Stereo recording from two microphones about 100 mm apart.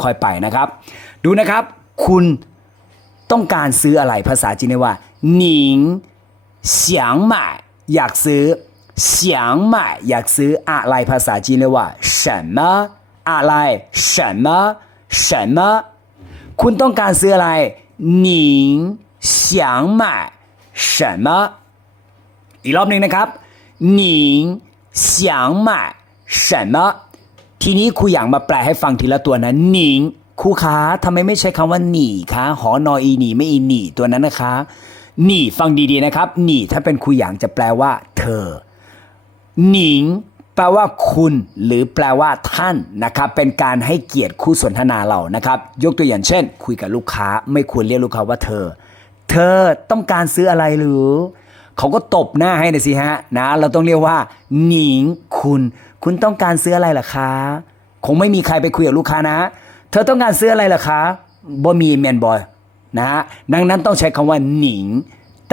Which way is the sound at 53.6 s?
Centre (ahead or behind).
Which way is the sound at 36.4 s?
45° left (ahead or behind).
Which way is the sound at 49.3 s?
15° left (ahead or behind).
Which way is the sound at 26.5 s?
35° left (ahead or behind).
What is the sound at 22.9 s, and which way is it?
Speech, 30° left (ahead or behind).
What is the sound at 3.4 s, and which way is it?
Speech, 35° left (ahead or behind).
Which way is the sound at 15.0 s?
30° left (ahead or behind).